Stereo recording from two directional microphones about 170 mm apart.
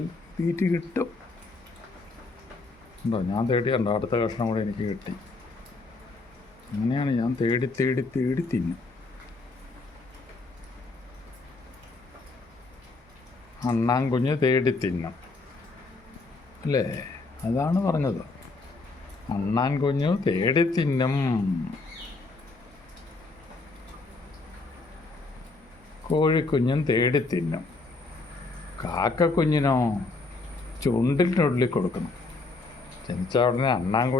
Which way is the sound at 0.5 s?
15° left (ahead or behind).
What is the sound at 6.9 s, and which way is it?
Speech, 30° left (ahead or behind).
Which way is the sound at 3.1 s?
30° left (ahead or behind).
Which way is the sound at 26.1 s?
25° left (ahead or behind).